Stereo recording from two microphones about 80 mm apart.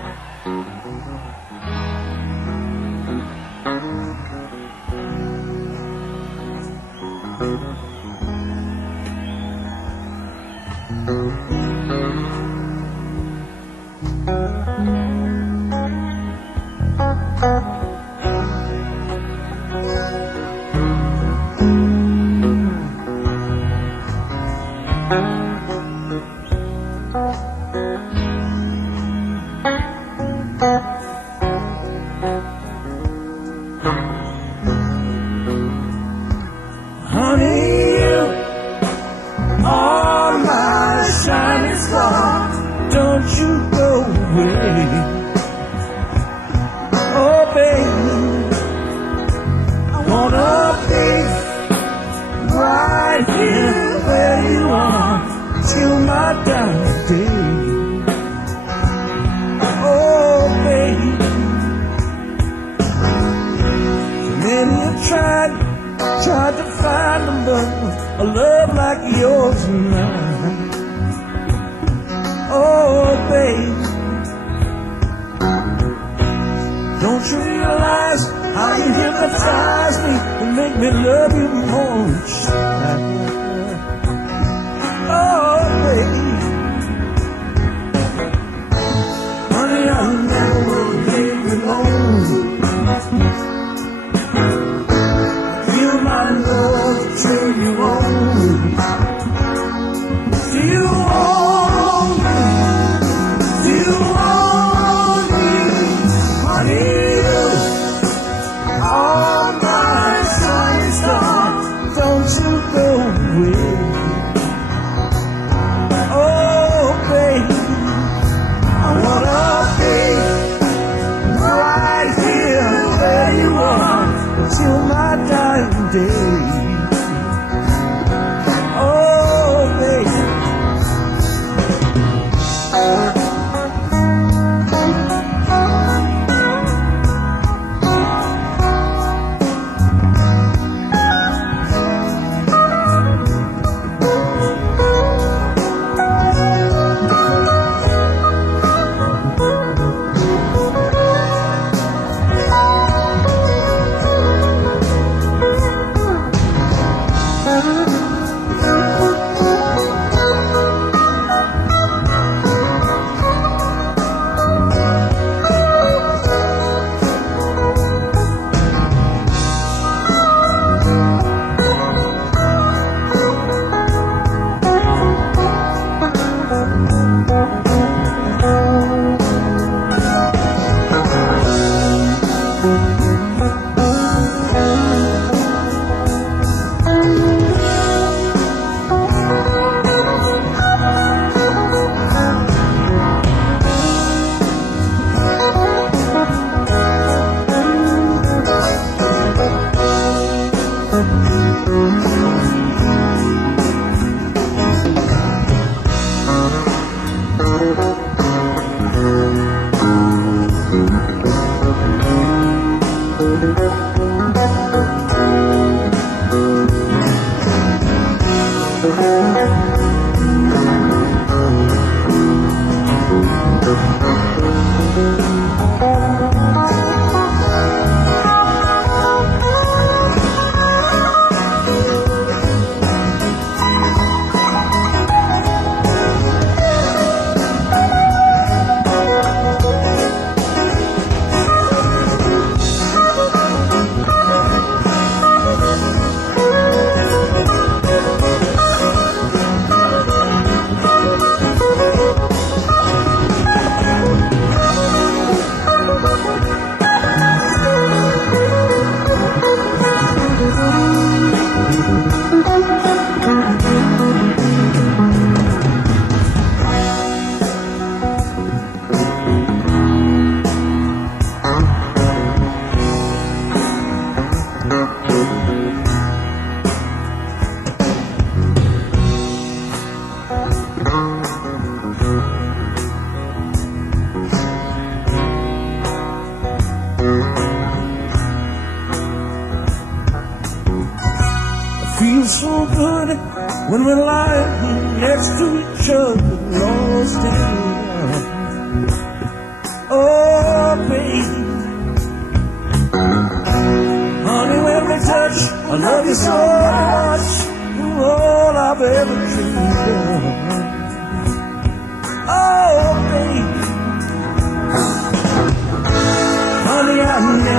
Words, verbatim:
Feels so good when we're lying next to each other, lost in love. Oh, baby, honey, when we touch, I love you so much, all I've ever dreamed of. Oh, baby, honey, I never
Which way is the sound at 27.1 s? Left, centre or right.
Left.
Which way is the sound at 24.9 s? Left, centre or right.
Left.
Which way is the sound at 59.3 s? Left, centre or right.
Left.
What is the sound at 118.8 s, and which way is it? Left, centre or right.
Music, left.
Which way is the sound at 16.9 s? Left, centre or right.
Left.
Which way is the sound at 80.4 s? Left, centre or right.
Left.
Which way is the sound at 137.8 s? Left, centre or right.
Left.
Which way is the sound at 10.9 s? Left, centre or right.
Left.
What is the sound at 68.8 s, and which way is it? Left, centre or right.
Music, left.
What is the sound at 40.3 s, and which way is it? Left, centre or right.
Music, left.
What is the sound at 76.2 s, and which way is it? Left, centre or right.
Music, left.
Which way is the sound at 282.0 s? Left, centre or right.
Left.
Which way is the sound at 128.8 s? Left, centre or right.
Left.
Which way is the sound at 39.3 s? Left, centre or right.
Left.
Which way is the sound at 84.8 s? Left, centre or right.
Left.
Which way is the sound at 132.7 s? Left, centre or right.
Left.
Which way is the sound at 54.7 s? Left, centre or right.
Left.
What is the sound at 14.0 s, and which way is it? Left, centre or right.
Music, left.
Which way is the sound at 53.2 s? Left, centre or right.
Left.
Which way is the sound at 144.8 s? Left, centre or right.
Left.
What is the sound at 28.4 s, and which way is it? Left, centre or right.
Music, left.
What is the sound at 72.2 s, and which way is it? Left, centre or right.
Music, left.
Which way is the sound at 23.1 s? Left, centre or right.
Left.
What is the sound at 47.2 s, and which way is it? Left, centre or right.
Music, left.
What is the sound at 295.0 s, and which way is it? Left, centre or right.
Music, left.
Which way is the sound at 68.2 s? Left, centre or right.
Left.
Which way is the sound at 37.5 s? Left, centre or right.
Left.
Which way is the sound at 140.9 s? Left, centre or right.
Left.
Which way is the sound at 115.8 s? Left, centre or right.
Left.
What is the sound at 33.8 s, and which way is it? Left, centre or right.
Music, left.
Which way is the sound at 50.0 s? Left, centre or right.
Left.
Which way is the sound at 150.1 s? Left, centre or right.
Left.